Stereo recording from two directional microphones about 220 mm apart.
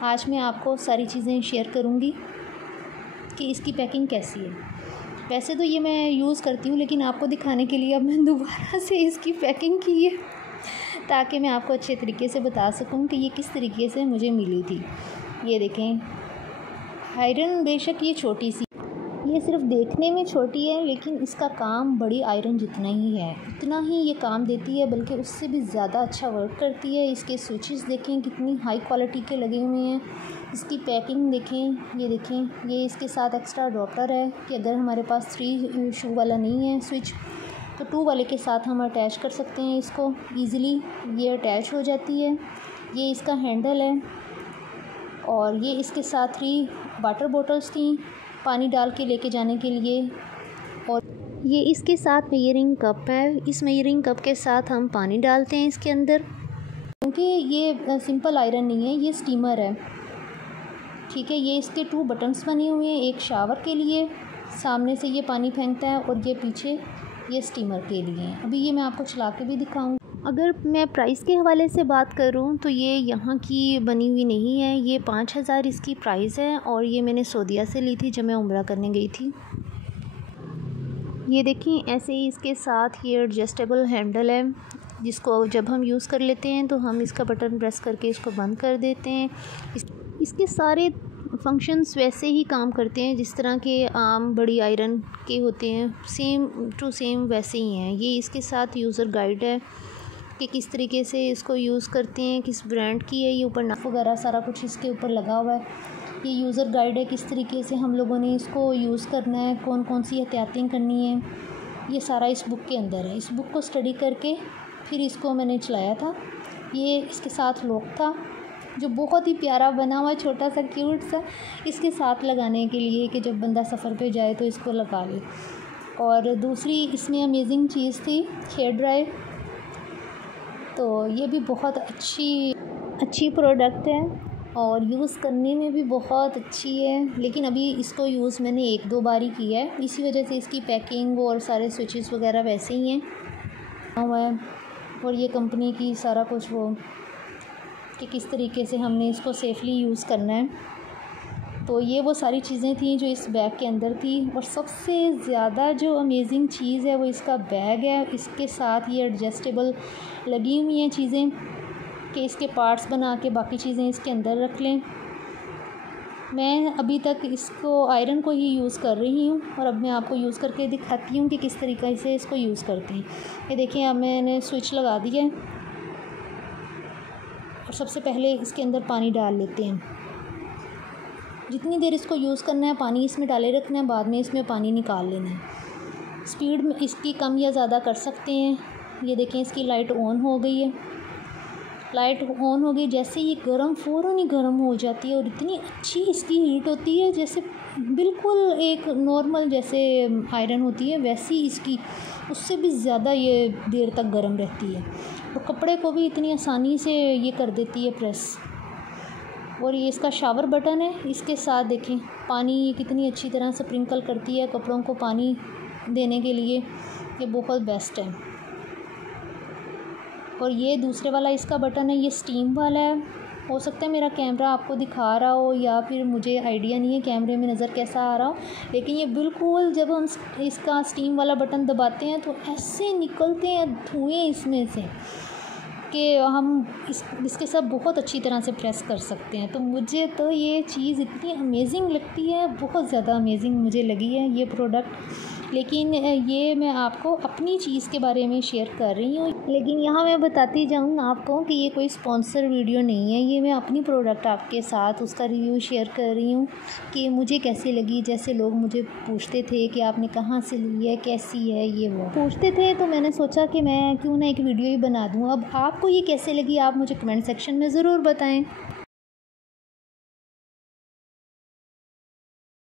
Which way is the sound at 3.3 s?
25° left (ahead or behind).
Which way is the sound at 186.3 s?
25° left (ahead or behind).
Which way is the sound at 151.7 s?
20° left (ahead or behind).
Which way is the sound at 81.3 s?
40° left (ahead or behind).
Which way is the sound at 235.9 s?
25° left (ahead or behind).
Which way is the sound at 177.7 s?
25° left (ahead or behind).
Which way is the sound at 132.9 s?
30° left (ahead or behind).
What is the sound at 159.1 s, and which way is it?
A woman's voice, 20° left (ahead or behind).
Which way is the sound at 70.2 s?
35° left (ahead or behind).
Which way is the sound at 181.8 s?
20° left (ahead or behind).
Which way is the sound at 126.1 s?
20° left (ahead or behind).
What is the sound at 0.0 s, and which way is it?
A woman's voice, 25° left (ahead or behind).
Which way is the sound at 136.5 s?
20° left (ahead or behind).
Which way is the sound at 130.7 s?
20° left (ahead or behind).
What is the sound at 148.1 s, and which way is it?
A woman's voice, 20° left (ahead or behind).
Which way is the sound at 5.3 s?
30° left (ahead or behind).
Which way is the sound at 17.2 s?
25° left (ahead or behind).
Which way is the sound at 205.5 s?
20° left (ahead or behind).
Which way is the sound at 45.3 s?
15° left (ahead or behind).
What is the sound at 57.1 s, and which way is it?
A woman's voice, 20° left (ahead or behind).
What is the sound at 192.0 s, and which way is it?
A woman's voice, 25° left (ahead or behind).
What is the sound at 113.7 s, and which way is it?
A woman's voice, 20° left (ahead or behind).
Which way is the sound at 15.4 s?
25° left (ahead or behind).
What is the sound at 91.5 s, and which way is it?
A woman's voice, 35° left (ahead or behind).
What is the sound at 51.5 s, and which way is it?
A woman's voice, 40° left (ahead or behind).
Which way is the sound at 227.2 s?
20° left (ahead or behind).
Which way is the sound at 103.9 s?
20° left (ahead or behind).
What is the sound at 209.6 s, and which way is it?
A woman's voice, 25° left (ahead or behind).